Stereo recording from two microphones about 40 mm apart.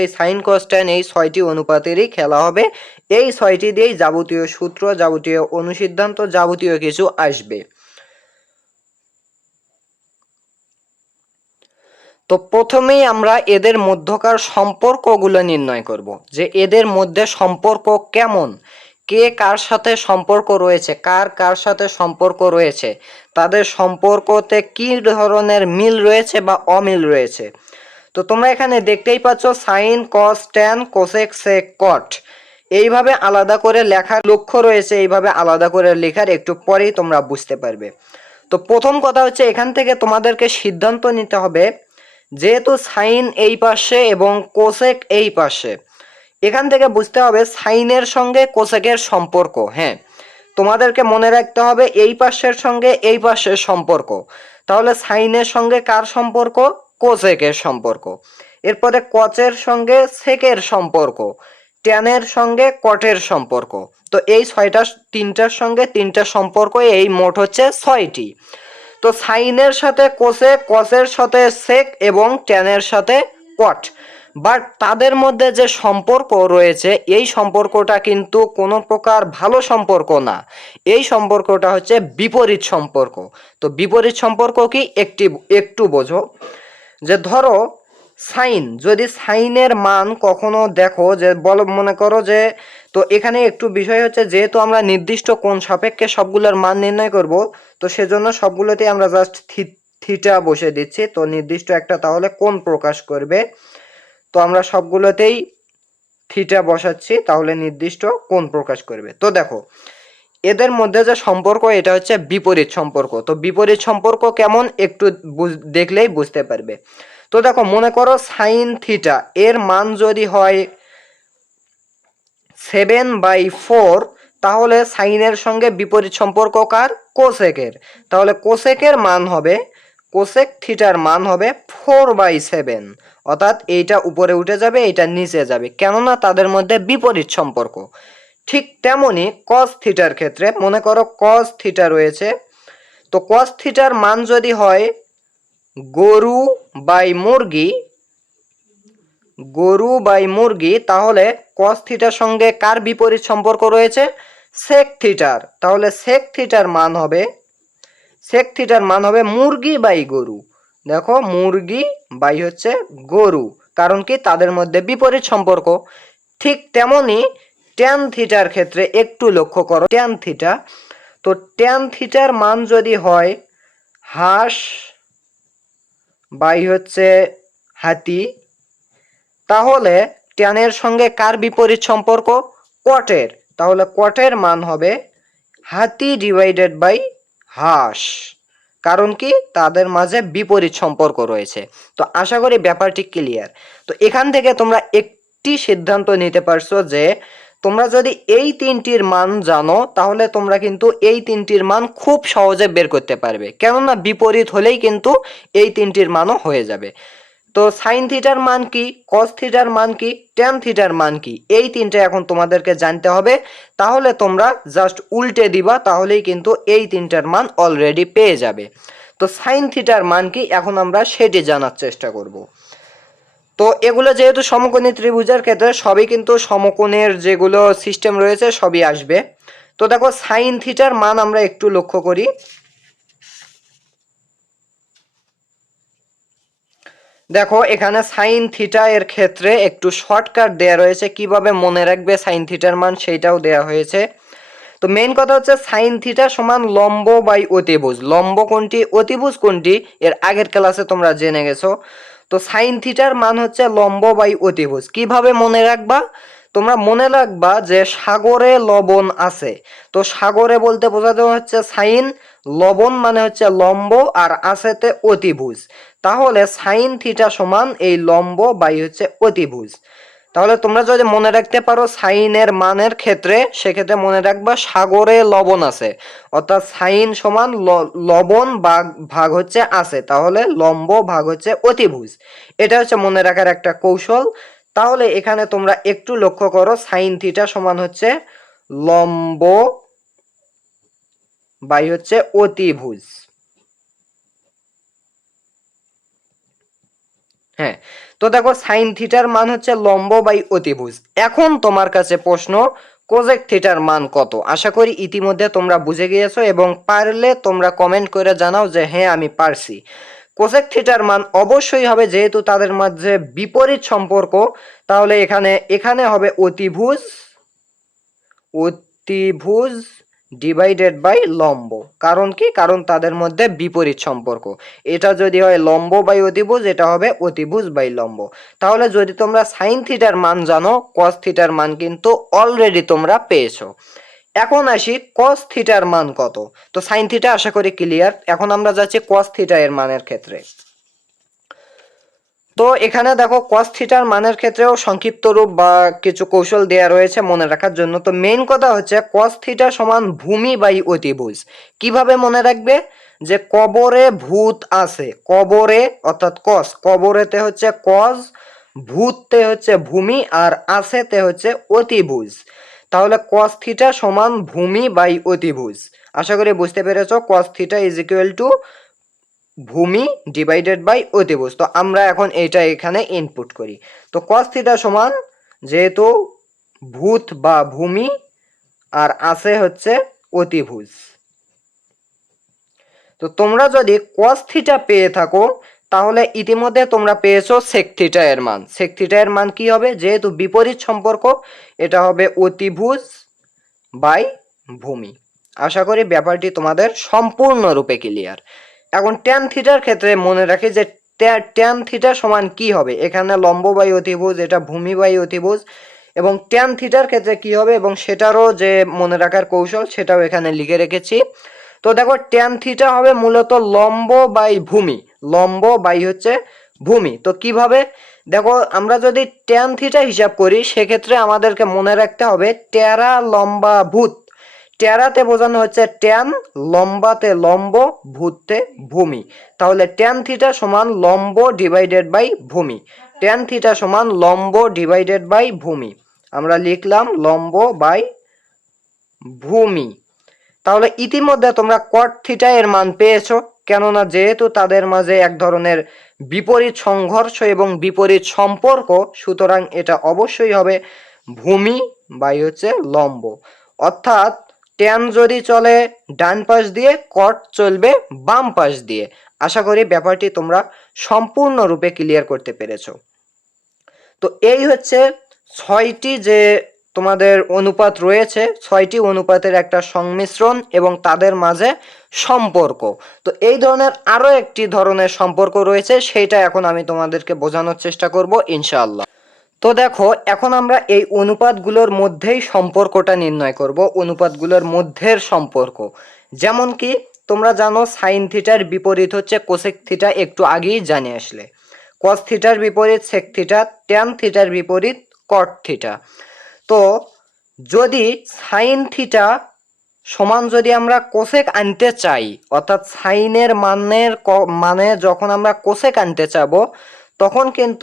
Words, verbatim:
এই সাইন কস ট্যান এই ছয়টি অনুপাতেরই খেলা হবে। এই ছয়টি দিয়েই যাবতীয় সূত্র, যাবতীয় অনুসিদ্ধান্ত, যাবতীয় কিছু আসবে। তো প্রথমেই আমরা এদের মধ্যকার সম্পর্কগুলো নির্ণয় করব, যে এদের মধ্যে সম্পর্ক কেমন, কে কার সাথে সম্পর্ক রয়েছে, কার কার সাথে সম্পর্ক রয়েছে, তাদের সম্পর্কতে কি ধরনের মিল রয়েছে বা অমিল রয়েছে। তো তোমরা এখানে দেখতেই পাচ্ছ সাইন কস ট্যান কোসেক সেক কট এইভাবে আলাদা করে লেখার লক্ষ্য রয়েছে, এইভাবে আলাদা করে লেখার একটু পরেই তোমরা বুঝতে পারবে। তো প্রথম কথা হচ্ছে এখান থেকে তোমাদেরকে সিদ্ধান্ত নিতে হবে, যেহেতু সাইন এই পাশে এবং কোসেক এই পাশে, এখান থেকে বুঝতে হবে সাইনের সঙ্গে কোসেকের সম্পর্ক। হ্যাঁ, তোমাদেরকে মনে রাখতে হবে এই পাশের সঙ্গে এই পাশের সম্পর্ক। তাহলে সাইনের সঙ্গে কার সম্পর্ক? কোসেকের সম্পর্ক। এরপরে কচের সঙ্গে সেকের সম্পর্ক, ট্যানের সঙ্গে কটের সম্পর্ক। তো এই ছয়টা, তিনটার সঙ্গে তিনটা সম্পর্ক, এই মোট হচ্ছে ছয়টি। তো সাইনের সাথে কোসেক, কসের সাথে সেক এবং ট্যানের সাথে কট, বাট তাদের মধ্যে যে সম্পর্ক রয়েছে এই সম্পর্কটা কিন্তু কোনো প্রকার ভালো সম্পর্ক না। এই সম্পর্কটা হচ্ছে বিপরীত সম্পর্ক। তো বিপরীত সম্পর্ক কি একটি একটু বোঝো, যে ধরো সাইন, যদি সাইনের মান কখনো দেখো যে বলো, মনে করো যে, তো এখানে একটু বিষয় হচ্ছে যেহেতু আমরা নির্দিষ্ট কোণ সাপেক্ষে সবগুলোর মান নির্ণয় করব, তো সেজন্য সবগুলোতেই আমরা জাস্ট থিটা বসে দিচ্ছি। তো নির্দিষ্ট একটা তাহলে কোণ প্রকাশ করবে, তো আমরা সবগুলোতেই থিটা বসাচ্ছি, তাহলে নির্দিষ্ট কোণ প্রকাশ করবে। তো দেখো এদের মধ্যে যে সম্পর্ক এটা হচ্ছে বিপরীত সম্পর্ক। তো বিপরীত সম্পর্ক কেমন একটু দেখলেই বুঝতে পারবে। তো দেখো মনে করো সাইন থিটা এর মান যদি হয় সেভেন বাই ফোর, তাহলে সাইনের সঙ্গে বিপরীত সম্পর্ক কার? কোসেকের। তাহলে কোসেকের মান হবে, কোসেক থিটার মান হবে ফোর বাই সেভেন, অর্থাৎ এইটা উপরে উঠে যাবে, এইটা নিচে যাবে, কেননা তাদের মধ্যে বিপরীত সম্পর্ক। ঠিক তেমনি কস থিটার ক্ষেত্রে মনে করো কস থিটা রয়েছে, তো কস থিটার মান যদি হয় গরু বাই মুরগি, গরু বাই মুরগি, তাহলে কস থিটার সঙ্গে কার বিপরীত সম্পর্ক রয়েছে? সেক থিটার। তাহলে সেক থিটার মান হবে, সেক থিটার মান হবে মুরগি বাই গরু। দেখো মুরগি বাই হচ্ছে গরু, কারণ কি তাদের মধ্যে বিপরীত সম্পর্ক। ঠিক তেমনি ট্যান থিটার ক্ষেত্রে একটু লক্ষ্য করো, ট্যান থিটা, তো ট্যান থিটার মান যদি হয় হাঁস বাই হচ্ছে হাতি, তাহলে ট্যানের সঙ্গে কার বিপরীত সম্পর্ক? কটের। তাহলে কটের মান হবে হাতি ডিভাইডেড বাই হাঁস, কারণ কি তাদের মাঝে বিপরীত সম্পর্ক রয়েছে। তো আশা করি ব্যাপারটি ক্লিয়ার। তো এখান থেকে তোমরা একটি সিদ্ধান্ত নিতে পারছো যে তোমরা যদি এই তিনটির মান জানো, তাহলে তোমরা কিন্তু এই তিনটির মান খুব সহজে বের করতে পারবে, কেননা বিপরীত হলেই কিন্তু এই তিনটির মানও হয়ে যাবে। তো সাইন থিটার মান কি, কস থিটার মান কি, ট্যান থিটার মান কি, এই তিনটে এখন তোমাদেরকে জানতে হবে। তাহলে তোমরা জাস্ট উল্টে দিবা, তাহলেই কিন্তু এই তিনটার মান অলরেডি পেয়ে যাবে। তো সাইন থিটার মান কি এখন আমরা সেটি জানার চেষ্টা করব। তো এগুলো যেহেতু সমকোণী ত্রিভুজের ক্ষেত্রে সবই কিন্তু সমকোণের যেগুলো সিস্টেম রয়েছে সবই আসবে। তো দেখো সাইন থিটার মান আমরা একটু লক্ষ্য করি। দেখো এখানে সাইন থিটা এর ক্ষেত্রে একটু শর্টকাট দেয়া রয়েছে, কিভাবে মনে রাখবে সাইন থিটার মান সেইটাও দেয়া হয়েছে। তো মেইন কথা হচ্ছে সাইন থিটা সমান লম্ব বাই অতিভুজ। লম্ব কোনটি, অতিভুজ কোনটি, এর আগের ক্লাসে তোমরা জেনে গেছো। তো সাইন থিটার মান হচ্ছে লম্ব বাই অতিভুজ। কিভাবে মনে রাখবা? তোমরা মনে রাখবা যে সাগরে লবণ আছে, তো সাগরে বলতে বোঝানো হচ্ছে সাইন, লবণ মানে হচ্ছে লম্ব, আর আছেতে অতিভুজ। তাহলে সাইন থিটা সমান এই লম্ব বাই হচ্ছে অতিভুজ। তাহলে তোমরা যদি মনে রাখতে পারো সাইনের মানের ক্ষেত্রে, সেক্ষেত্রে মনে রাখবা সাগরে লবণ আছে, অর্থাৎ সাইন সমান লবণ ভাগ ভাগ হচ্ছে আছে, তাহলে লম্ব ভাগ হচ্ছে অতিভুজ। এটা হচ্ছে মনে রাখার একটা কৌশল। তাহলে এখানে তোমরা একটু লক্ষ্য করো, সাইন থিটা সমান হচ্ছে লম্ব বাই হচ্ছে অতিভুজ। হ্যাঁ, তো দেখো সাইন থিটার মান হচ্ছে লম্ব বাই অতিভুজ। এখন তোমার কাছে প্রশ্ন, কোজেক থিটার মান কত? আশা করি ইতিমধ্যে তোমরা বুঝে গিয়েছো, এবং পারলে তোমরা কমেন্ট করে জানাও যে হ্যাঁ আমি পারছি। কোজেক থিটার মান অবশ্যই হবে, যেহেতু তাদের মাঝে বিপরীত সম্পর্ক, তাহলে এখানে এখানে হবে অতিভুজ অতিভুজ ডিভাইডেড বাই লম্ব। কারণ কি? কারণ তাদের মধ্যে বিপরীত সম্পর্ক। এটা যদি হয় লম্ব বাই অতিভুজ, এটা হবে অতিভুজ বাই লম্ব। তাহলে যদি তোমরা সাইন থিটার মান জানো, কস থিটার মান কিন্তু অলরেডি তোমরা পেয়েছো। এখন আসি কস থিটার মান কত। তো সাইন থিটা আশা করি ক্লিয়ার। এখন আমরা যাচ্ছি কস থিটা এর মানের ক্ষেত্রে। তো এখানে দেখো কস থিটার মানের ক্ষেত্রেও সংক্ষিপ্ত রূপ বা কিছু কৌশল দেয়া রয়েছে মনে রাখার জন্য। তো মেইন কথা হচ্ছে কস থিটা সমান ভূমি বাই অতিভুজ। কিভাবে মনে রাখবে? যে কবরে ভূত আছে, কবরে অর্থাৎ কস, কবরেতে হচ্ছে কস, ভূততে হচ্ছে ভূমি, আর আছেতে হচ্ছে অতিভুজ। তাহলে কস থিটা সমান ভূমি বাই অতিভুজ। আশা করি বুঝতে পেরেছো। Cos theta is equal to ভূমি ডিভাইডেড বাই অতিভুজ। তো আমরা এখন এইটা এখানে ইনপুট করি। তো কস থিটা সমান, যেহেতু ভূত বা ভূমি আর আছে হচ্ছে অতিভুজ। তো তোমরা যদি কস থিটা পেয়ে থাকো, তাহলে ইতিমধ্যে তোমরা পেয়েছো সেক থিটা এর মান। সেক থিটা এর মান কি হবে? যেহেতু বিপরীত সম্পর্ক, এটা হবে অতিভুজ বাই ভূমি। আশা করি ব্যাপারটি তোমাদের সম্পূর্ণরূপে ক্লিয়ার। এখন ট্যান থিটার ক্ষেত্রে মনে রাখি যে ট্যান থিটা সমান কি হবে? এখানে লম্ব বাই অতিভুজ, এটা ভূমি বাই অতিভুজ, এবং ট্যান থিটার ক্ষেত্রে কি হবে এবং সেটারও যে মনে রাখার কৌশল সেটাও এখানে লিখে রেখেছি। তো দেখো ট্যান থিটা হবে মূলত লম্ব বাই ভূমি, লম্ব বাই হচ্ছে ভূমি। তো কিভাবে? দেখো আমরা যদি ট্যান থিটা হিসাব করি, সেক্ষেত্রে আমাদেরকে মনে রাখতে হবে টেরা লম্বা ভূত। টেরাতে বোঝানো হচ্ছে ট্যান, লম্বাতে লম্ব, ভূতে ভূমি। তাহলে ট্যান থিটা সমান লম্ব ডিভাইডেড বাই ভূমি। ট্যান থিটা সমান লম্ব ডিভাইডেড বাই ভূমি। আমরা লিখলাম লম্ব বাই ভূমি। তাহলে ইতিমধ্যে তোমরা কট থিটা এর মান পেয়েছো, কেননা যেহেতু তাদের মাঝে এক ধরনের বিপরীত সংঘর্ষ এবং বিপরীত সম্পর্ক, সুতরাং এটা অবশ্যই হবে ভূমি বাই হচ্ছে লম্ব। অর্থাৎ ট্যান যদি চলে ডান পাশ দিয়ে, কট চলবে বাম পাশ দিয়ে। আশা করি ব্যাপারটি তোমরা সম্পূর্ণরূপে ক্লিয়ার করতে পেরেছো। তো এই হচ্ছে ছয়টি যে তোমাদের অনুপাত রয়েছে, ছয়টি অনুপাতের একটা সংমিশ্রণ এবং তাদের মাঝে সম্পর্ক। তো এই ধরনের আরো একটি ধরনের সম্পর্ক রয়েছে, সেইটা এখন আমি তোমাদেরকে বোঝানোর চেষ্টা করব ইনশাআল্লাহ। তো দেখো এখন আমরা এই অনুপাতগুলোর মধ্যেই সম্পর্কটা নির্ণয় করব, অনুপাতগুলোর মধ্যের সম্পর্ক। যেমন কি তোমরা জানো সাইন থিটার বিপরীত হচ্ছে কোসেক থিটা, একটু আগেই জানে আসলে। কস থিটার বিপরীত সেক থিটা, ট্যান থিটার বিপরীত কট থিটা। তো যদি সাইন থিটা সমান যদি আমরা কোসেক আনতে চাই, অর্থাৎ সাইনের মানের মানে যখন আমরা কোসেক আনতে চাবো, তখন কিন্তু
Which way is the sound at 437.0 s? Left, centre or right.
Left.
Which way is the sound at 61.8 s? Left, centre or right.
Left.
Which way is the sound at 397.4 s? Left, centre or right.
Right.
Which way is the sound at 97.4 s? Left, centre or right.
Left.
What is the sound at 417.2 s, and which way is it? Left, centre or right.
Speech, left.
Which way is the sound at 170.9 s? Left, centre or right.
Left.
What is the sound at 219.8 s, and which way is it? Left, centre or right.
Speech, right.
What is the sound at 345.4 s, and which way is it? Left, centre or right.
Speech, right.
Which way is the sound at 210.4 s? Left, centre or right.
Centre.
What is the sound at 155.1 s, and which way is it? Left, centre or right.
Speech, left.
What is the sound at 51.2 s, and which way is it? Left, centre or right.
Speech, left.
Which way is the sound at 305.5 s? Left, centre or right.
Left.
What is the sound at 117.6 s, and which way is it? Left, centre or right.
Speech, left.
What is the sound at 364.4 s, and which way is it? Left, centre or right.
Speech, left.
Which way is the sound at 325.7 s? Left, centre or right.
Left.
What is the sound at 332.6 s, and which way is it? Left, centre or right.
A man's voice, right.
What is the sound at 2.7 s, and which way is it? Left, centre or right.
Speech, left.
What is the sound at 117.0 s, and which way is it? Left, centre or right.
Speech, centre.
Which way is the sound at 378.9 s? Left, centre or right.
Left.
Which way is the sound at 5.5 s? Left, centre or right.
Left.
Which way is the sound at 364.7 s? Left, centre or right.
Centre.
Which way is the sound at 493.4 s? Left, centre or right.
Left.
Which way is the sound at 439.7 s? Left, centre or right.
Centre.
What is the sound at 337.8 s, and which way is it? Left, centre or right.
Speech, centre.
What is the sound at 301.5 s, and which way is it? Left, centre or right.
Speech, centre.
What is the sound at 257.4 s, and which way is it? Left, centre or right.
Speech, left.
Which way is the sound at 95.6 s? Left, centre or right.
Left.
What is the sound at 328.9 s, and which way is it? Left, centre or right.
Speech, left.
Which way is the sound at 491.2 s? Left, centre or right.
Left.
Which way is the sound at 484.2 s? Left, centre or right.
Centre.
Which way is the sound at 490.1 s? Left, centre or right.
Centre.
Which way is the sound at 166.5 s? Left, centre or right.
Centre.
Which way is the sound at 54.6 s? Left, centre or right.
Left.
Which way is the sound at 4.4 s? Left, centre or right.
Left.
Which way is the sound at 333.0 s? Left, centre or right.
Right.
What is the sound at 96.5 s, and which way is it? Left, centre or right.
Speech, left.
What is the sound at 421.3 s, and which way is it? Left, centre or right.
Speech, left.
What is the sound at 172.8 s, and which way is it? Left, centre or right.
Speech, left.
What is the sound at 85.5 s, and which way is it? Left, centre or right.
Speech, left.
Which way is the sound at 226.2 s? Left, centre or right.
Left.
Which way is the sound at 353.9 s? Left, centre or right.
Centre.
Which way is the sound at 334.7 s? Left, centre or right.
Left.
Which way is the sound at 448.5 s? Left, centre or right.
Left.